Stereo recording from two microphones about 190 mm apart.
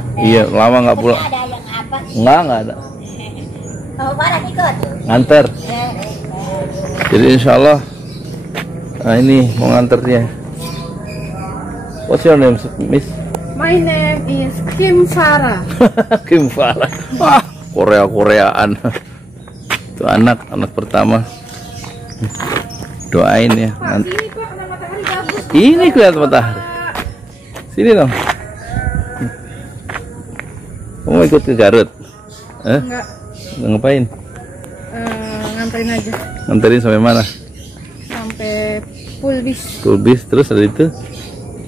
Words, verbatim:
Iya, lama nggak pulang. Ada yang apa? Nggak, nggak ada. Kamu barang ikut? Nganter. Jadi insya Allah, nah ini mau nganternya. What's your name, Miss? My name is Kim Farah. Kim Farah. Wah, Korea-Koreaan. Itu anak, anak pertama. Doain ya. Pak, sini Pak, ada matahari bagus. Ini kelihatan matahari. Sini dong. Kamu ikut ke Garut? Eh? Enggak. Ngapain? Uh, nganterin aja. Nganterin sampai mana? Sampai Pulbis. Pulbis, terus ada itu?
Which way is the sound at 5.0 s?
10° left (ahead or behind).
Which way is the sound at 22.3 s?
20° left (ahead or behind).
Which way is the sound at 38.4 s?
20° left (ahead or behind).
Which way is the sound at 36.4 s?
5° right (ahead or behind).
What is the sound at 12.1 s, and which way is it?
A man's voice, 10° right (ahead or behind).